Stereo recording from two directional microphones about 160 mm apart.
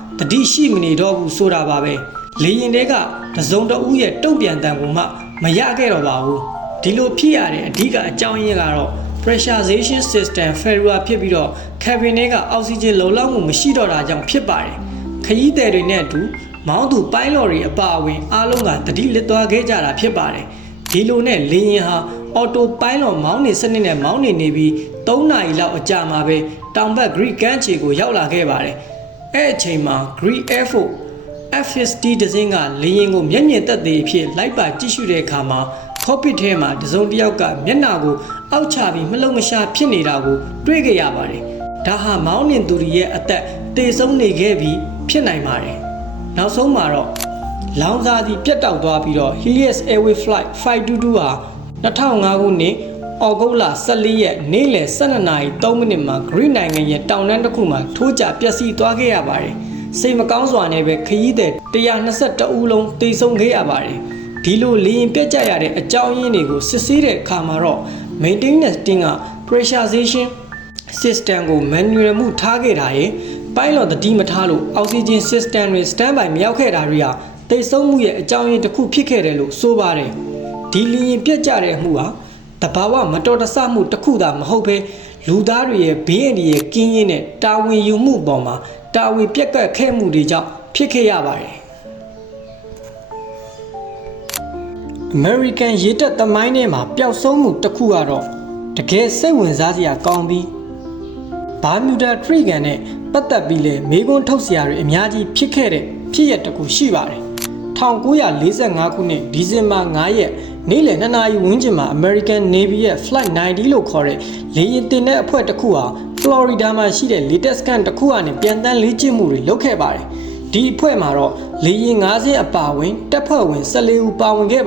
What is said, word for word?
တတိရှိမနေတော့ဘူးဆိုတာပါပဲလေရင်တွေကတစုံတဦးရဲ့တုံ့ပြန်တန်ကိုမှမရခဲ့တော့ပါဘူးဒီလိုဖြစ်ရတဲ့အဓိကအကြောင်းရင်းကတော့ pressurization system failure ဖြစ်ပြီးတော့ cabin တွေကအောက်ဆီဂျင်လုံလောက်မှုမရှိတော့တာကြောင့်ဖြစ်ပါတယ်ခရီးသည်တွေနဲ့အတူမောင်းသူပိုင်းလော်တွေအပါအဝင်အားလုံးကတတိလစ်သွားခဲ့ကြတာဖြစ်ပါတယ်ဒီလိုနဲ့လေရင်ဟာအော်တိုပိုင်းလော်မောင်းနေစနစ်နဲ့မောင်းနေနေပြီးသုံးနာရီလောက်အကြာမှာပဲတောင်ဘက် Greek ကမ်းခြေကိုရောက်လာခဲ့ပါတယ်အဲ့အချိန်မှာ Greek Air Force F fifty ဒဇင်းကလေရင်ကိုမျက်မြင်သက်သေအဖြစ်လိုက်ပါကြည့်ရှုတဲ့အခါမှာ cockpit ထဲမှာတစုံတစ်ယောက်ကမျက်နှာကိုအောက်ချပြီးမလုံမရှာဖြစ်နေတာကိုတွေ့ကြရပါတယ်ဒါဟာမောင်းနှင်သူရဲ့အသက်သေဆုံးနေခဲ့ပြီးဖြစ်နိုင်ပါတယ်နောက်ဆုံးမှာတော့လောင်စာသည်ပြတ်တောက်သွားပြီးတော့ Helios Airways Flight five two twoဟာtwo thousand fiveခုနှစ်ဩဂုတ်လfourteenရက်နေ့လယ်twelveနာရီthreeမိနစ်မှာ Greece နိုင်ငံရဲ့တောင်တန်းတစ်ခုမှာထိုးကျပျက်စီးသွားခဲ့ရပါတယ်စိတ်မကောင်းစွာနဲ့ပဲခရီးသည်one hundred twenty-twoဦးလုံးသေဆုံးခဲ့ရပါတယ်ဒီလိုလေရင်ပြတ်ကျရတဲ့အကြောင်းရင်းတွေကိုစစ်ဆေးတဲ့အခါမှာတော့ maintenance team က pressurization system ကို manual မှုထားခဲ့တာရဲ့ပိုင်းလော်တတိမထားလို့ oxygen system တွေ standby မရောက်ခဲ့တာတွေကသေဆုံးမှုရဲ့အကြောင်းရင်းတစ်ခုဖြစ်ခဲ့တယ်လို့ဆိုပါတယ်ဒီလေရင်ပြတ်ကျတဲ့မှုဟာတဘာဝမတော်တဆမှုတစ်ခုသာမဟုတ်ဘဲလူသားတွေရဲ့ဘေးအန္တရာယ်ကင်းရင်းနဲ့တာဝန်ယူမှုပေါ်မှာတာဝန်ပြက်ကတ်ခဲ့မှုတွေကြောင့်ဖြစ်ခဲ့ရပါတယ်American ရေတပ်သမိုင်းထဲမှာပျောက်ဆုံးမှုတစ်ခုကတော့တကယ်စိတ်ဝင်စားစရာကောင်းပြီးဘာမြူဒါထရီဂန်နဲ့ပတ်သက်ပြီးလဲမေးခွန်းထုတ်စရာတွေအများကြီးဖြစ်ခဲ့တဲ့ဖြစ်ရပ်တစ်ခုရှိပါတယ်nineteen forty-fiveခုနှစ်ဒီဇင်ဘာfiveရက်နေ့လယ်twoနာရီဝန်းကျင်မှာ American Navy ရဲ့ Flight ninety လို့ခေါ်တဲ့လေယာဉ်တင်တဲ့အဖွဲ့တစ်ခုဟာ Florida မှာရှိတဲ့လေတပ်စခန်းတစ်ခုကနေပြန်တန်းလေ့ကျင့်မှုတွေလုပ်ခဲ့ပါတယ်ဒီအဖွဲ့မှာတော့လေယာဉ်fiveစင်းအပါအဝင်တပ်ဖွဲ့ဝင်fourteenဦးပါဝင်ခဲ့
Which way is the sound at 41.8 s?
55° right (ahead or behind).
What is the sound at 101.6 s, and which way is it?
Speech, 35° right (ahead or behind).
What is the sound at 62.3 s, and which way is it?
Speech, 40° right (ahead or behind).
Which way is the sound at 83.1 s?
40° right (ahead or behind).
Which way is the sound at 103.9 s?
30° right (ahead or behind).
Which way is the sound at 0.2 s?
50° right (ahead or behind).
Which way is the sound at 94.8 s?
30° right (ahead or behind).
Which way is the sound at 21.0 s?
55° right (ahead or behind).